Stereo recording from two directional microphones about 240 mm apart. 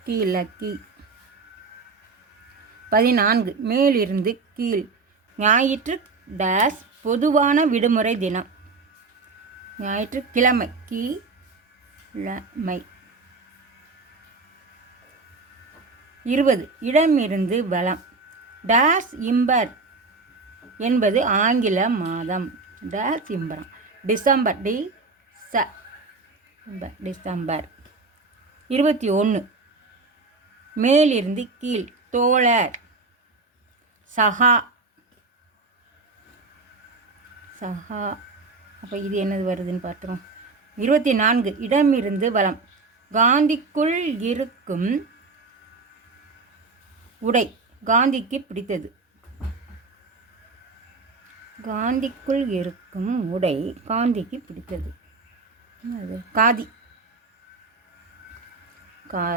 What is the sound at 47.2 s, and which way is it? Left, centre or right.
Speech, right.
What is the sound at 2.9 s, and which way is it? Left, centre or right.
Speech, right.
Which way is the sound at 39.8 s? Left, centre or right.
Right.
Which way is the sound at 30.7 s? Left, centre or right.
Right.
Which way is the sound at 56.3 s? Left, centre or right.
Right.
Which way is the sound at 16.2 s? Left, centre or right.
Right.